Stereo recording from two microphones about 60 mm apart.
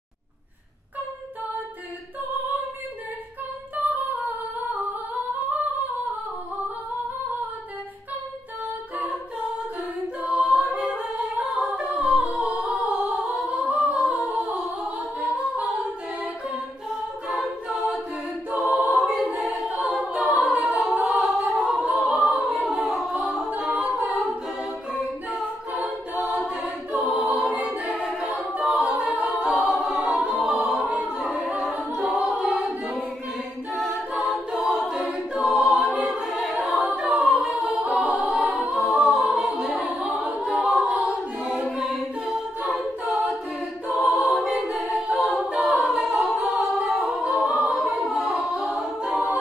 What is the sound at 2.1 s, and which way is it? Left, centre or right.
Opera, right.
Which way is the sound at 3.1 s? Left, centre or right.
Right.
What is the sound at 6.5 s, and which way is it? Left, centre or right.
Singing, right.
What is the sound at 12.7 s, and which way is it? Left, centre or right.
Humming, right.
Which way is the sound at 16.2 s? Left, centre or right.
Right.